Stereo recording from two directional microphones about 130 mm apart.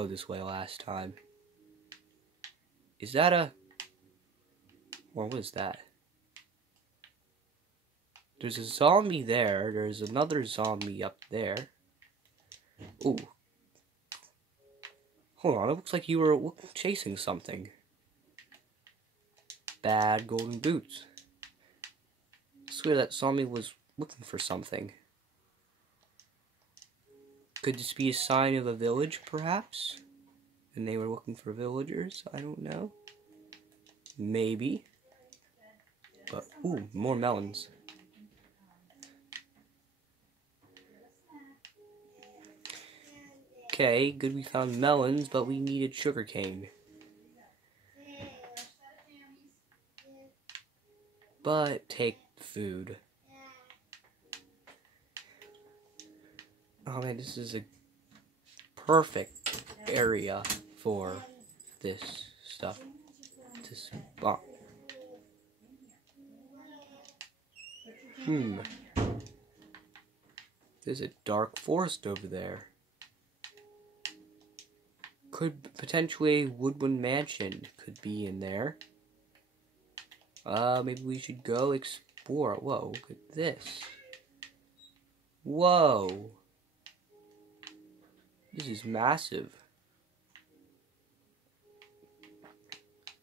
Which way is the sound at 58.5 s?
35° right (ahead or behind).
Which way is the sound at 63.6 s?
45° right (ahead or behind).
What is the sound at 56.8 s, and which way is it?
Speech, 35° right (ahead or behind).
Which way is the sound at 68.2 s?
35° right (ahead or behind).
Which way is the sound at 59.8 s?
40° right (ahead or behind).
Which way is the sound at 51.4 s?
35° right (ahead or behind).